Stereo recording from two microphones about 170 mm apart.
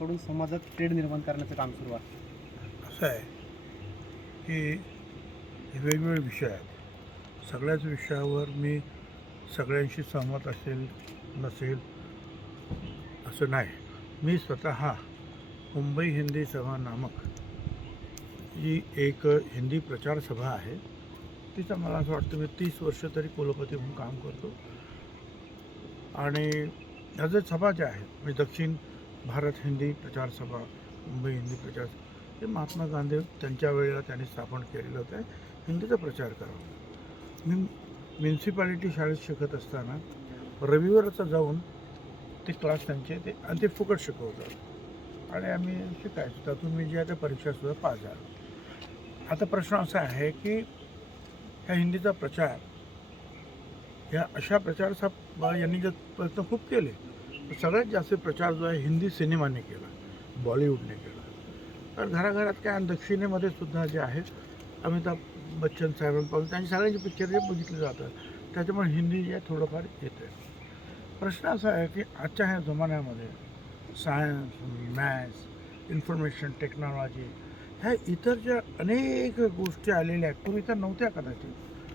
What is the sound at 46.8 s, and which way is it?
Speech, 5° right (ahead or behind).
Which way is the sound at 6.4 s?
5° left (ahead or behind).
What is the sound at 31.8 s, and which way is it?
Speech, 5° right (ahead or behind).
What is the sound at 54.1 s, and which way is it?
Speech, centre (ahead or behind).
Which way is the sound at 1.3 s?
45° left (ahead or behind).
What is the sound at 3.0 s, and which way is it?
Speech, centre (ahead or behind).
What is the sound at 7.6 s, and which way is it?
Speech, 5° right (ahead or behind).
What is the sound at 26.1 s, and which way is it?
Speech, 5° right (ahead or behind).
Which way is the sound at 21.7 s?
5° left (ahead or behind).